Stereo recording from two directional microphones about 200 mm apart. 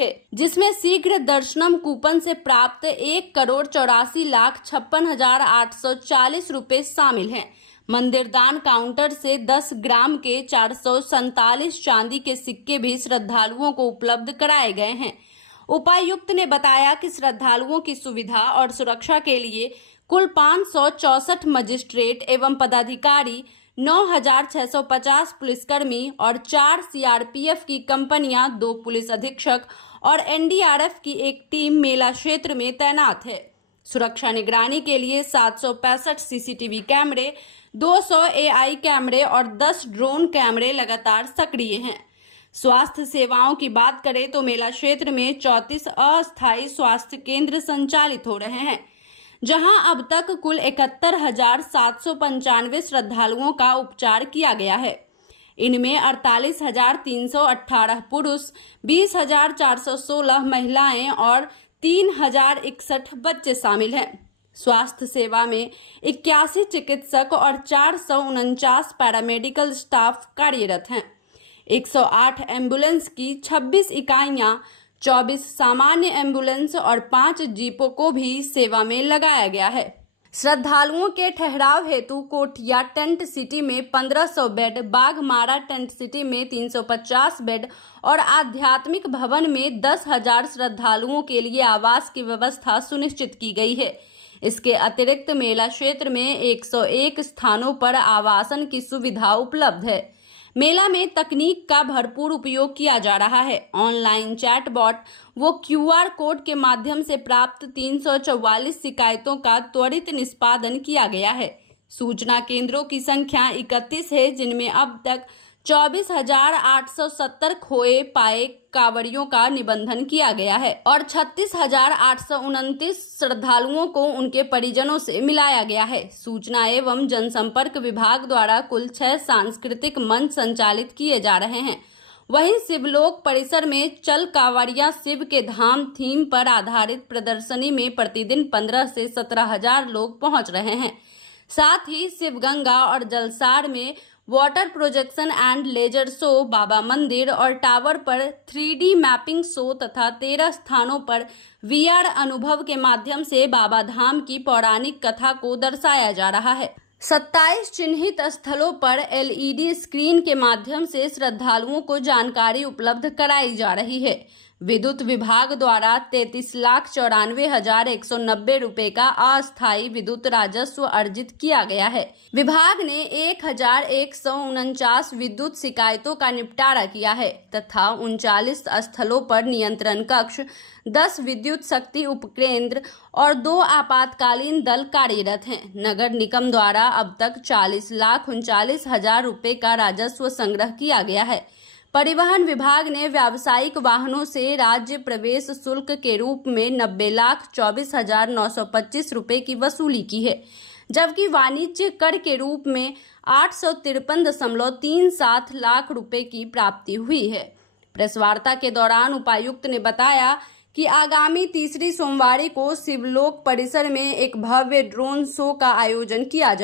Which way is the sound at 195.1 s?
15° left (ahead or behind).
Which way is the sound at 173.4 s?
20° left (ahead or behind).